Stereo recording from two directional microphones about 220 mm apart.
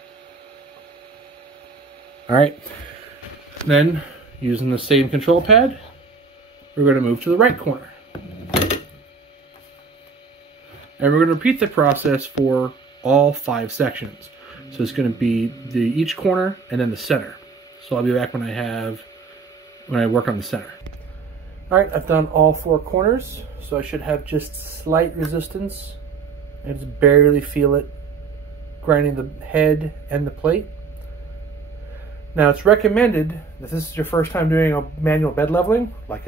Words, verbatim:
All right, then using the same control pad, we're going to move to the right corner. And we're going to repeat the process for all five sections. So it's going to be the each corner and then the center. So I'll be back when I have, when I work on the center. All right, I've done all four corners, so I should have just slight resistance. I just barely feel it grinding the head and the plate. Now it's recommended that this is your first time doing a manual bed leveling, like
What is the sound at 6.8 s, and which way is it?
Speech, 90° right.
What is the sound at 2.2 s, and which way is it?
Speech, 20° right (ahead or behind).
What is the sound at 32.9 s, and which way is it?
Speech, 10° left (ahead or behind).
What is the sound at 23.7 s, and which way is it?
Speech, 5° right (ahead or behind).